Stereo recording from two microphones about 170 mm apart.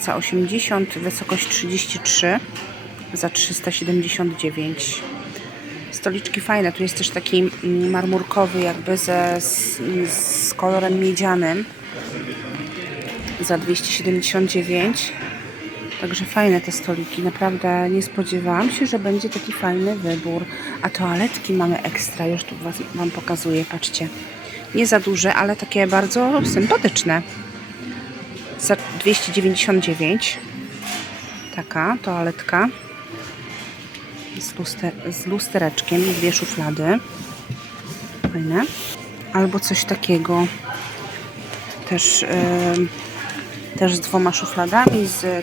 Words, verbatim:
Za osiemdziesiąt, wysokość trzydzieści trzy za trzysta siedemdziesiąt dziewięć. Stoliczki fajne, tu jest też taki marmurkowy jakby ze, z, z kolorem miedzianym za dwieście siedemdziesiąt dziewięć. Także fajne te stoliki, naprawdę nie spodziewałam się, że będzie taki fajny wybór. A toaletki mamy ekstra, już tu was, Wam pokazuję, patrzcie. Nie za duże, ale takie bardzo sympatyczne. Za dwieście dziewięćdziesiąt dziewięć. Taka toaletka z, luster, z lustereczkiem, dwie szuflady. Fajne. Albo coś takiego też, yy, też z dwoma szufladami, z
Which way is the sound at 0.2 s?
10° left (ahead or behind).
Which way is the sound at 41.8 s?
15° left (ahead or behind).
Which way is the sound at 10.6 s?
Centre (ahead or behind).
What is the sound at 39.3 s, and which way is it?
Speech, 20° left (ahead or behind).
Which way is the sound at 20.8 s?
15° left (ahead or behind).